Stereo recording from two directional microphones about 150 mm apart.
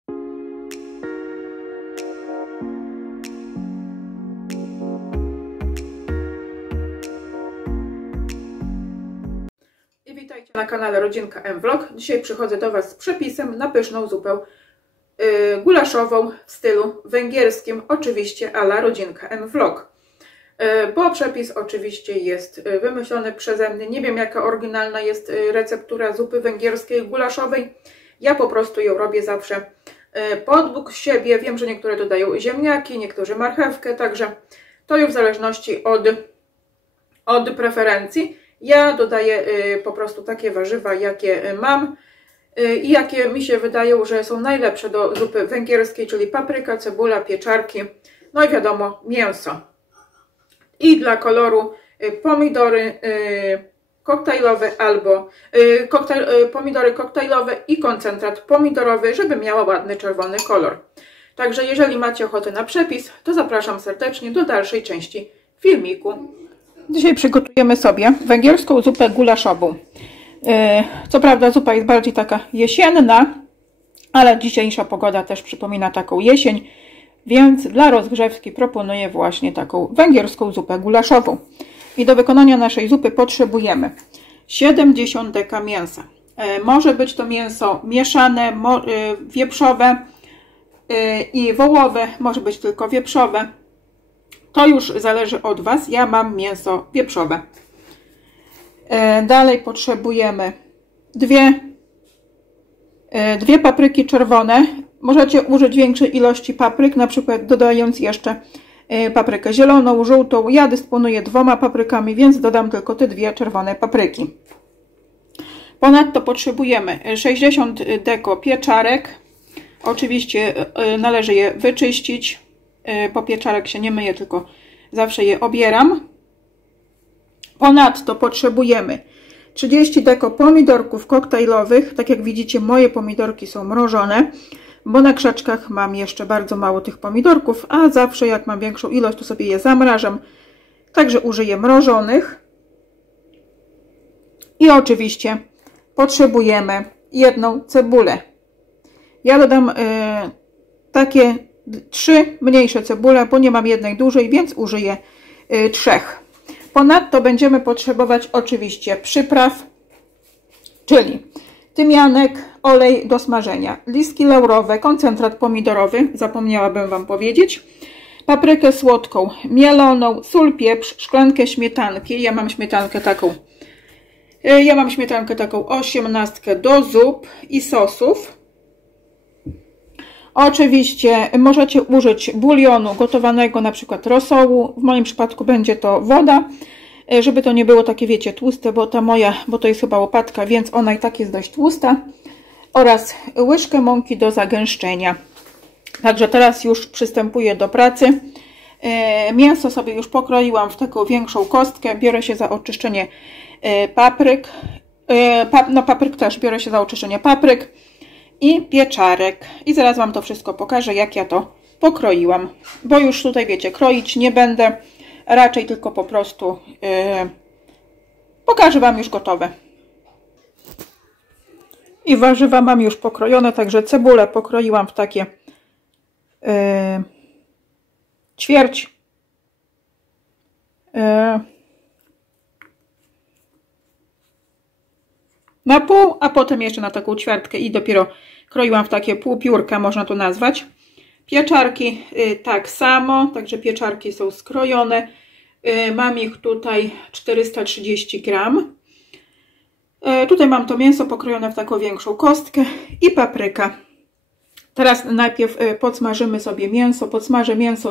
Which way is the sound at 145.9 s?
20° left (ahead or behind).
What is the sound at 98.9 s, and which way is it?
Speech, 20° left (ahead or behind).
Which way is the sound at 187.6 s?
5° left (ahead or behind).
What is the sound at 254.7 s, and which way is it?
Speech, centre (ahead or behind).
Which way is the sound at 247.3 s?
45° left (ahead or behind).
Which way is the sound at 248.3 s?
Centre (ahead or behind).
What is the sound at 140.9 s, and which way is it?
A woman's voice, 5° left (ahead or behind).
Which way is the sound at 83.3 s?
20° left (ahead or behind).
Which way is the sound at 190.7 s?
15° left (ahead or behind).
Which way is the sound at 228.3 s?
5° left (ahead or behind).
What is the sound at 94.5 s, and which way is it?
Speech, 5° left (ahead or behind).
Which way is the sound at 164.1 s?
20° left (ahead or behind).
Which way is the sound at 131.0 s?
5° left (ahead or behind).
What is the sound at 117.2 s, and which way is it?
Speech, 5° left (ahead or behind).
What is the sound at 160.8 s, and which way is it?
A woman's voice, 20° left (ahead or behind).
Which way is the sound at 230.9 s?
10° left (ahead or behind).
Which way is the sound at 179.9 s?
15° left (ahead or behind).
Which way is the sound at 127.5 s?
10° left (ahead or behind).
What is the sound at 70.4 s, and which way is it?
Speech, 10° left (ahead or behind).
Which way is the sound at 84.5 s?
5° left (ahead or behind).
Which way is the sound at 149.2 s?
10° left (ahead or behind).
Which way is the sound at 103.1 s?
10° left (ahead or behind).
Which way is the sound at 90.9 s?
10° left (ahead or behind).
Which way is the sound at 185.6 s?
15° left (ahead or behind).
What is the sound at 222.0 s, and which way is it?
Speech, 10° left (ahead or behind).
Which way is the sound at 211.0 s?
Centre (ahead or behind).